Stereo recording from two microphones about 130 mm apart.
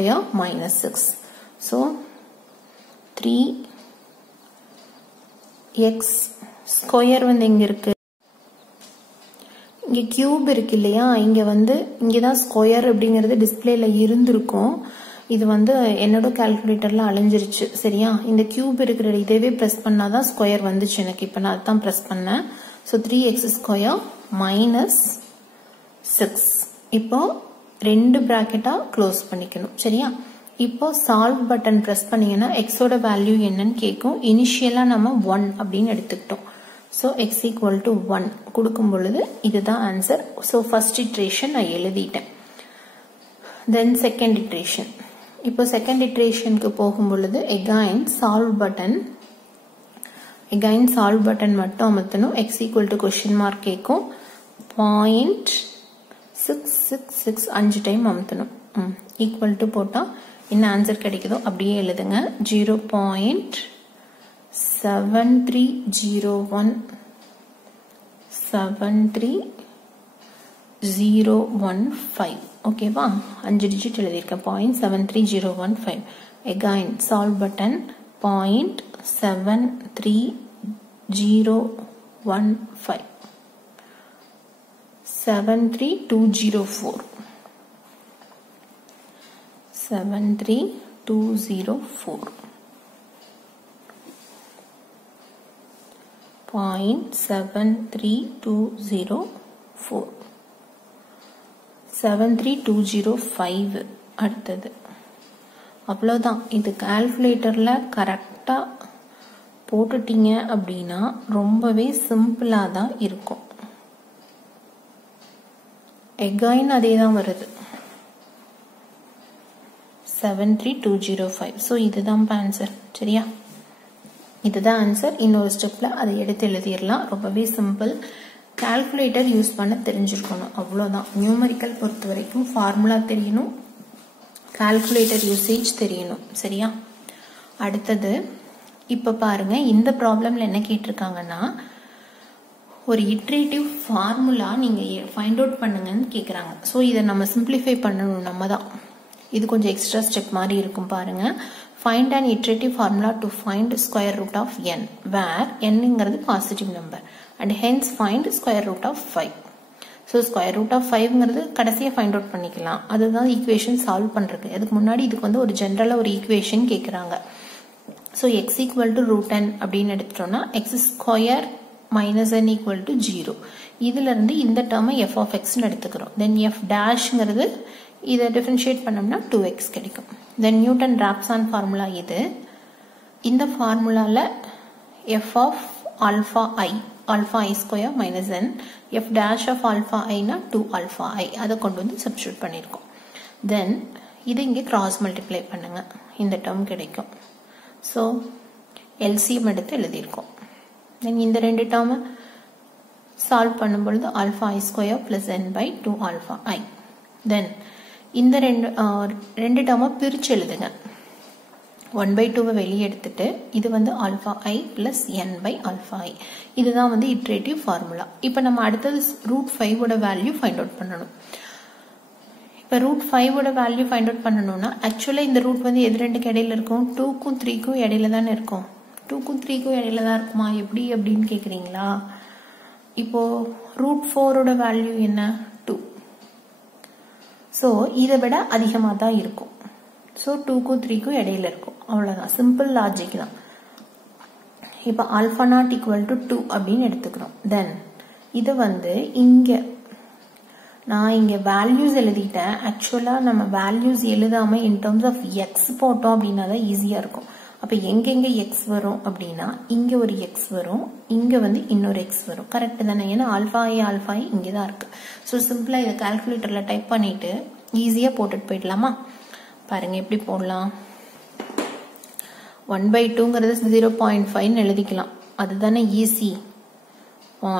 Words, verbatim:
here minus six. So three x square வந்து எங்க இருக்கு? இங்க cube இருக்கு இல்லையா? இங்க வந்து இங்க தான் ஸ்கொயர் அப்படிங்கிறது டிஸ்ப்ளேல இருந்திருக்கும். இது வந்து என்னோட கால்குலேட்டர்ல அலைஞ்சிருச்சு. சரியா? இந்த கியூப் இருக்கிற இதவே பிரஸ் பண்ணாதான் ஸ்கொயர் வந்துச்சு எனக்கு. இப்போ நான் அதான் பிரஸ் பண்ணேன். So three X square minus six. இப்போ ரெண்டு பிராக்கெட்டா க்ளோஸ் பண்ணிக்கணும். சரியா? இப்போ சால்வ் பட்டன் பிரஸ் பண்ணீங்கன்னா எக்ஸோட வேல்யூ என்னன்னு கேட்கும். இனிஷியலா நம்ம ஒன் அப்படின்னு எடுத்துக்கிட்டோம். So X equal to one கொடுக்கும் பொழுது இதுதான் ஆன்சர். ஸோ ஃபர்ஸ்ட் இட்ரேஷன் நான் எழுதிட்டேன். Then second iteration. இப்போ செகண்ட் இட்ரேஷனுக்கு போகும் பொழுது again solve button again solve button மட்டும் அமர்த்தணும். X equal to question mark கேட்கும். பாயிண்ட் சிக்ஸ் சிக்ஸ் சிக்ஸ் அஞ்சு டைம் அமுத்தணும். ஈக்குவல் டு போட்டா என்ன ஆன்சர் கிடைக்குதோ அப்படியே எழுதுங்க. Zero point seven three zero one seven three zero one five. ஓகேவா? அஞ்சு டிஜிட் எழுதியிருக்கேன். Point seven three zero one five. Again solve button point seven three zero one five seven three two zero four seven three two zero four point seven three two zero four seven three two zero five. அடுத்தது அவ்வளோதான். இது கால்குலேட்டர்ல கரெக்டா போட்டுட்டீங்க அப்படின்னா ரொம்பவே சிம்பிளா தான் இருக்கும். Again அதே தான் வருது. Seven three two zero five. So இதுதான் ஆன்சர். சரியா? இதுதான் ஆன்சர். இன்னொரு ஸ்டெப்ல அதை எடுத்து எழுதிடலாம். ரொம்பவே சிம்பிள். கால்குலேட்டர் யூஸ் பண்ண தெரிஞ்சிருக்கணும். அவ்வளோதான். நியூமரிக்கல் பொறுத்த வரைக்கும் ஃபார்முலா தெரியணும், கால்குலேட்டர் யூசேஜ் தெரியணும். சரியா? அடுத்தது இப்ப பாருங்க, இந்த ப்ராப்ளம்ல என்ன கேட்டிருக்காங்கன்னா, ஒரு இட்ரேட்டிவ் ஃபார்முலா நீங்க ஃபைண்ட் அவுட் பண்ணுங்கன்னு கேக்குறாங்க. ஸோ இதை நம்ம சிம்பிளிஃபை பண்ணணும். நம்ம தான் இது கொஞ்சம் எக்ஸ்ட்ரா ஸ்டெப் மாதிரி இருக்கும். பாருங்க, find an iterative formula to find square root of n, where n இங்கிறது positive number, and hence find square root of five. So square root of five இங்கிறது கடைசியா find out பண்ணிக்கலாம். அதுதான் equation solve பண்றது. அதுக்கு முன்னாடி இதுக்கு வந்து ஒரு ஜெனரலா ஒரு equation கேக்குறாங்க. So x equal to root n அப்படின்னு எடுத்துட்டோம்னா x square minus n equal to zero. இதுல இருந்து இந்த டேர்மை f of x ன்னு எடுத்துக்கிறோம். Then f dashங்கிறது இதை differentiate பண்ணோம்னா two x கிடைக்கும். Then Newton Raphson formula இது. இந்த formulaல f of alpha i, alpha i square minus n, f dash of alpha i na two alpha i, அதை கொண்டு வந்து substitute பண்ணிருக்கோம். Then இது இங்கே cross multiply பண்ணுங்க, இந்த term கிடைக்கும். So L C M எடுத்து எழுதியிருக்கோம். Then இந்த ரெண்டு term solve பண்ணும்பொழுது alpha i square plus n by two alpha i. Then இந்த ரெண்டு ரெண்டு டேர்மை பிரிச்சு எழுதுங்க. one by two வெளியே எடுத்துட்டு இது வந்து alpha i plus n by alpha i. இதுதான் வந்து iterative formula. இப்போ நம்ம அடுத்தது root five ஓட வேல்யூ ஃபைண்ட் அவுட் பண்ணணும். இப்போ root five ஓட வேல்யூ ஃபைண்ட் அவுட் பண்ணணும்னா ஆக்சுவலா இந்த ரூட் வந்து எது ரெண்டுக்கு இடையில இருக்கும்? two க்கும் three க்கும் இடையில தானே இருக்கும். two க்கும் three க்கும் இடையில தான் இருக்குமா? எப்படி அப்படின்னு கேக்குறீங்களா? இப்போ root four ஓட வேல்யூ என்ன? two. So இதை விட அதிகமா தான் இருக்கும். So two க்கும் three க்கும் இடையில இருக்கும். அவ்வளவுதான், சிம்பிள் லாஜிக் தான். இப்போ alpha naught equal to two அப்படின்னு எடுத்துக்கிறோம். Then இது வந்து இங்க நான் இங்க values எழுதிட்டேன். ஆக்சுவலா நம்ம values எழுதாம in terms of x போட்டோம் அப்படின்னா தான் ஈஸியா இருக்கும். அப்ப எங்கெங்க x வரும் அப்படின்னா இங்க ஒரு x வரும், இங்க வந்து இன்னொரு x வரும். கரெக்ட் தானே? ஏன்னா ஆல்பா i ஆல்பா i இங்க தான் இருக்கு. சோ சிம்பிளா இத கால்குலேட்டர்ல டைப் பண்ணிட்டு ஈஸியா போட்டுட்டு போயிடலாமா? பாருங்க எப்படி போடலாம். one by two ங்கிறது zero point five ன்னு எழுதிக்கலாம். அதுதானே ஈஸி.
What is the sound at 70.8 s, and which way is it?
A woman's voice, centre (ahead or behind).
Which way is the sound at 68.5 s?
10° left (ahead or behind).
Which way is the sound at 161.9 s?
5° right (ahead or behind).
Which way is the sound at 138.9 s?
Centre (ahead or behind).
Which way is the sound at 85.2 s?
15° left (ahead or behind).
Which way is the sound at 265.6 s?
10° right (ahead or behind).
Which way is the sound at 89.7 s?
Centre (ahead or behind).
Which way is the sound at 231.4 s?
15° right (ahead or behind).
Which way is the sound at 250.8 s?
15° right (ahead or behind).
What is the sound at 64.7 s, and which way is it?
A woman's voice, 15° left (ahead or behind).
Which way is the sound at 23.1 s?
20° left (ahead or behind).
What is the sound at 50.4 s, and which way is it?
A woman's voice, 10° left (ahead or behind).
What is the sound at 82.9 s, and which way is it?
Speech, 10° left (ahead or behind).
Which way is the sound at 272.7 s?
Centre (ahead or behind).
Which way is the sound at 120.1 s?
Centre (ahead or behind).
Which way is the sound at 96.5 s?
5° left (ahead or behind).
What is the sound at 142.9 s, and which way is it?
A woman's voice, centre (ahead or behind).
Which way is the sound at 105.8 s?
Centre (ahead or behind).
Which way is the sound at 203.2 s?
5° right (ahead or behind).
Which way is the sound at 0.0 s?
20° left (ahead or behind).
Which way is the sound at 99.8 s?
15° left (ahead or behind).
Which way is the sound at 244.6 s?
20° right (ahead or behind).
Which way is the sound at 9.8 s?
15° left (ahead or behind).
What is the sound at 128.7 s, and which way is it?
A woman's voice, 15° left (ahead or behind).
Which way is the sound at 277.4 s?
10° right (ahead or behind).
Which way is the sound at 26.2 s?
10° left (ahead or behind).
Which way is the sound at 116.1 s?
15° left (ahead or behind).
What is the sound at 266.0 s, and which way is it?
A woman's voice, 5° left (ahead or behind).